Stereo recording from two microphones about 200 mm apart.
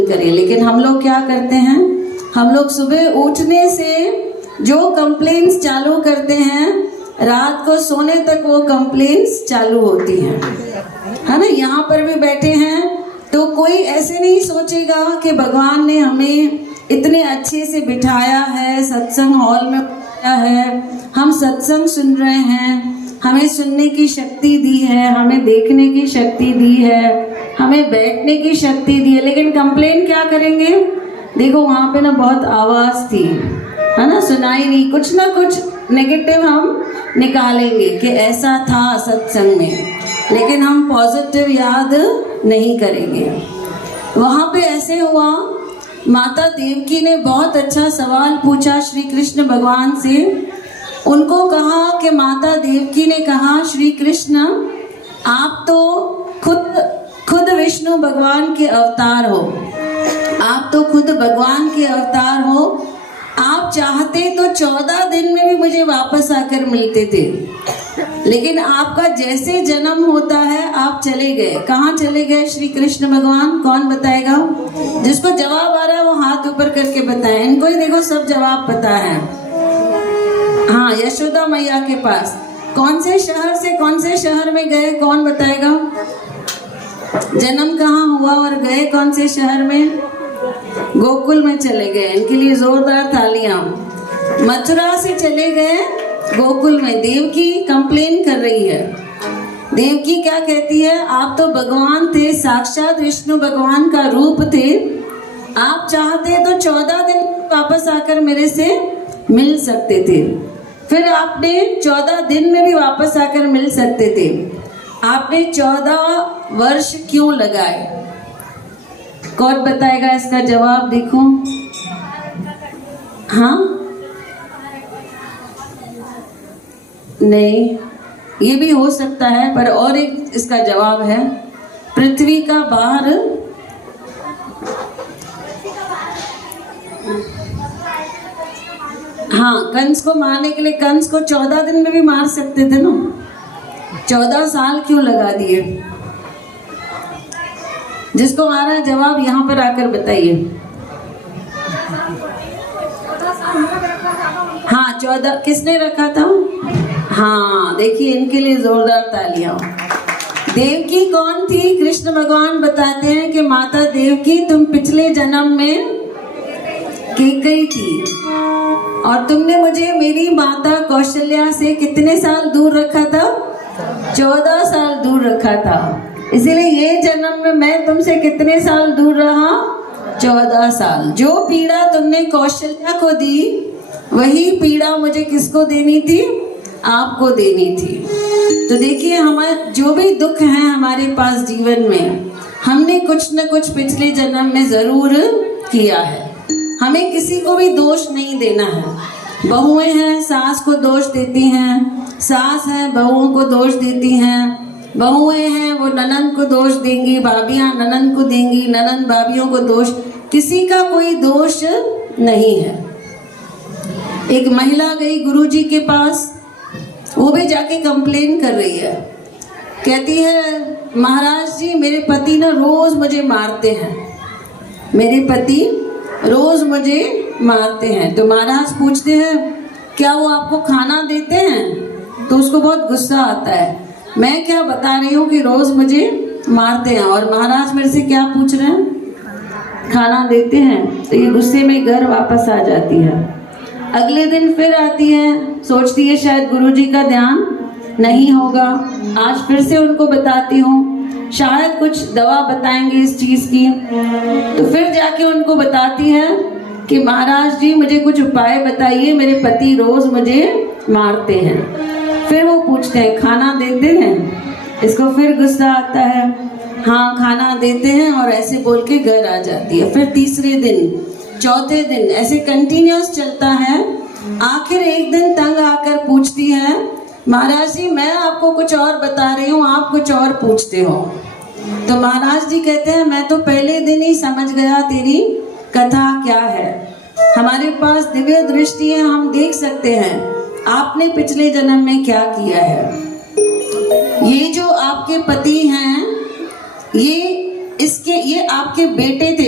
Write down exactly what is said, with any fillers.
करें। लेकिन हम लोग क्या करते हैं, हम लोग सुबह उठने से जो कंप्लेंट्स चालू करते हैं, रात को सोने तक वो कंप्लेंट्स चालू होती हैं, है ना। यहाँ पर भी बैठे हैं तो कोई ऐसे नहीं सोचेगा कि भगवान ने हमें इतने अच्छे से बिठाया है, सत्संग हॉल में बिठाया है, हम सत्संग सुन रहे हैं, हमें सुनने की शक्ति दी है, हमें देखने की शक्ति दी है, हमें बैठने की शक्ति दी है, लेकिन कंप्लेन क्या करेंगे। देखो वहाँ पे ना बहुत आवाज़ थी, है ना, सुनाई नहीं, कुछ ना कुछ नेगेटिव हम निकालेंगे कि ऐसा था सत्संग में, लेकिन हम पॉजिटिव याद नहीं करेंगे। वहाँ पे ऐसे हुआ, माता देवकी ने बहुत अच्छा सवाल पूछा श्री कृष्ण भगवान से। उनको कहा कि माता देवकी ने कहा, श्री कृष्ण आप तो खुद खुद विष्णु भगवान के अवतार हो, आप तो खुद भगवान के अवतार हो, आप चाहते तो चौदह दिन में भी मुझे वापस आकर मिलते थे, लेकिन आपका जैसे जन्म होता है आप चले गए। कहाँ चले गए श्री कृष्ण भगवान, कौन बताएगा? जिसको जवाब आ रहा है वो हाथ ऊपर करके बताए। इनको ही देखो सब जवाब पता है। हाँ, यशोदा मैया के पास। कौन से शहर से कौन से शहर में गए, कौन बताएगा? जन्म कहाँ हुआ और गए कौन से शहर में? गोकुल में चले गए। इनके लिए जोरदार तालियां। मथुरा से चले गए गोकुल में। देवकी कंप्लेन कर रही है। देवकी क्या कहती है, आप तो भगवान थे, साक्षात विष्णु भगवान का रूप थे, आप चाहते तो चौदह दिन वापस आकर मेरे से मिल सकते थे, फिर आपने चौदह दिन में भी वापस आकर मिल सकते थे, आपने चौदह वर्ष क्यों लगाए? कौन बताएगा इसका जवाब? देखो, हाँ नहीं, ये भी हो सकता है, पर और एक इसका जवाब है, पृथ्वी का भार, हाँ, कंस को मारने के लिए कंस को चौदह दिन में भी मार सकते थे ना, चौदह साल क्यों लगा दिए? जिसको आ रहा है जवाब यहाँ पर आकर बताइए। हाँ, चौदह किसने रखा था? हाँ, देखिए इनके लिए जोरदार तालियां। देवकी कौन थी? कृष्ण भगवान बताते हैं कि माता देवकी तुम पिछले जन्म में कैकेयी थी और तुमने मुझे मेरी माता कौशल्या से कितने साल दूर रखा था? चौदह साल दूर रखा था, इसीलिए ये जन्म में मैं तुमसे कितने साल दूर रहा? चौदह साल। जो पीड़ा तुमने कौशल्या को दी वही पीड़ा मुझे किसको देनी थी? आपको देनी थी। तो देखिए, हमारे जो भी दुख हैं हमारे पास जीवन में, हमने कुछ न कुछ पिछले जन्म में जरूर किया है। हमें किसी को भी दोष नहीं देना है। बहुएं हैं, सास को दोष देती हैं, सास हैं बहुओं को दोष देती हैं, बहुएं हैं वो ननंद को दोष देंगी, भाभियां ननंद को देंगी, ननंद भाभियों को दोष, किसी का कोई दोष नहीं है। एक महिला गई गुरुजी के पास, वो भी जाके कंप्लेन कर रही है, कहती है महाराज जी मेरे पति ना रोज मुझे मारते हैं, मेरे पति रोज मुझे मारते हैं। तो महाराज पूछते हैं क्या वो आपको खाना देते हैं? तो उसको बहुत गुस्सा आता है, मैं क्या बता रही हूँ कि रोज मुझे मारते हैं और महाराज मेरे से क्या पूछ रहे हैं? खाना देते हैं। तो ये गुस्से में घर वापस आ जाती है। अगले दिन फिर आती है, सोचती है शायद गुरुजी का ध्यान नहीं होगा, आज फिर से उनको बताती हूँ, शायद कुछ दवा बताएंगे इस चीज की। तो फिर जाके उनको बताती है कि महाराज जी मुझे कुछ उपाय बताइए, मेरे पति रोज मुझे मारते हैं। फिर वो पूछते हैं खाना देते हैं? इसको फिर गुस्सा आता है, हाँ खाना देते हैं, और ऐसे बोल के घर आ जाती है। फिर तीसरे दिन, चौथे दिन, ऐसे कंटिन्यूस चलता है। आखिर एक दिन तंग आकर पूछती है महाराज जी मैं आपको कुछ और बता रही हूँ, आप कुछ और पूछते हो। तो महाराज जी कहते हैं मैं तो पहले दिन ही समझ गया तेरी कथा क्या है। हमारे पास दिव्य दृष्टि है, हम देख सकते हैं आपने पिछले जन्म में क्या किया है। ये जो आपके पति हैं, ये इसके ये आपके बेटे थे।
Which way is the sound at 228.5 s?
15° left (ahead or behind).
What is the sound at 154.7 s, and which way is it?
Speech, 10° left (ahead or behind).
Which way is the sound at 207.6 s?
50° left (ahead or behind).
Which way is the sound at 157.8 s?
10° left (ahead or behind).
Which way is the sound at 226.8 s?
10° left (ahead or behind).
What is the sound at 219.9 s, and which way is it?
A woman's voice, 15° left (ahead or behind).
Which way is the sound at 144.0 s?
15° left (ahead or behind).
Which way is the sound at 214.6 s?
15° left (ahead or behind).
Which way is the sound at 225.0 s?
15° left (ahead or behind).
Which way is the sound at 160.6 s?
10° left (ahead or behind).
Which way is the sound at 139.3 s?
15° left (ahead or behind).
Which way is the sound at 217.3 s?
15° left (ahead or behind).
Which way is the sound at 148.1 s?
10° left (ahead or behind).